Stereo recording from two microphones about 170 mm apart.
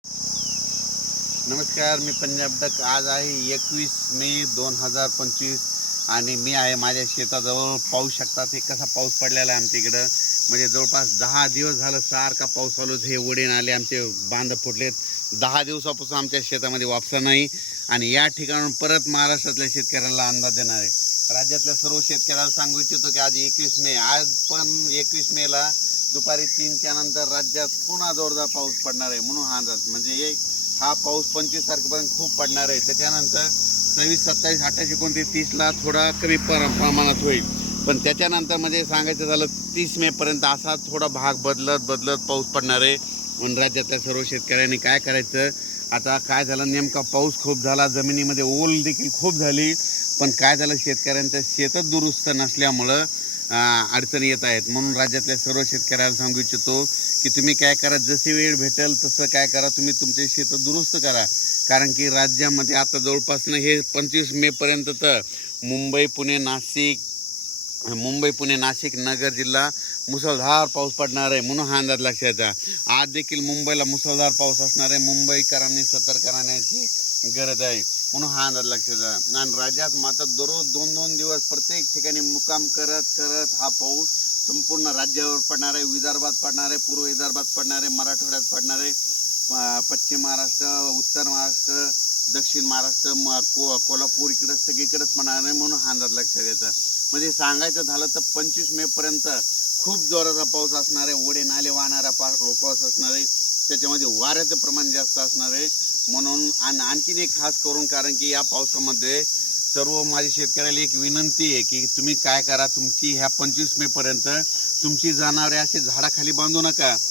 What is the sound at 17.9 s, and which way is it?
Speech, 90° right.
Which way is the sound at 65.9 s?
40° right (ahead or behind).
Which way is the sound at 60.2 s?
75° right (ahead or behind).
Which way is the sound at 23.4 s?
45° right (ahead or behind).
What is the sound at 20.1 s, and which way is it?
Speech, 65° right (ahead or behind).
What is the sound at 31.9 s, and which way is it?
Speech, 30° right (ahead or behind).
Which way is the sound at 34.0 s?
70° right (ahead or behind).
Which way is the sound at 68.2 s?
30° right (ahead or behind).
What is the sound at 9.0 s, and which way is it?
Cricket, 65° right (ahead or behind).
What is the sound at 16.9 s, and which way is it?
Cricket, 70° right (ahead or behind).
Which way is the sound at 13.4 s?
70° right (ahead or behind).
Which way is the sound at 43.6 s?
60° right (ahead or behind).